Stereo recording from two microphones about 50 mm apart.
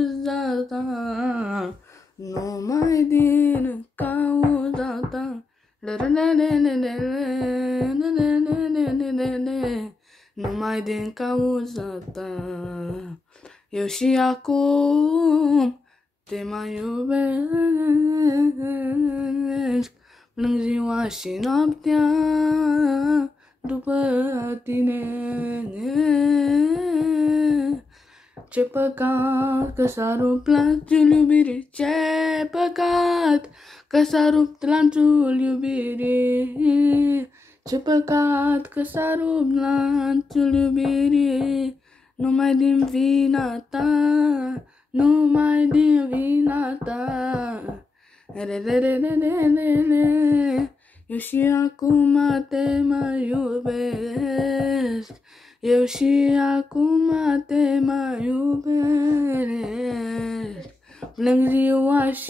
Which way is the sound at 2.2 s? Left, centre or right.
Left.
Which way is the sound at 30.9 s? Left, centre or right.
Centre.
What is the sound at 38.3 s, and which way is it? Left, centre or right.
Female singing, right.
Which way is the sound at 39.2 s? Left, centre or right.
Right.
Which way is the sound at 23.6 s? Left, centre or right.
Right.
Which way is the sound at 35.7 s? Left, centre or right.
Right.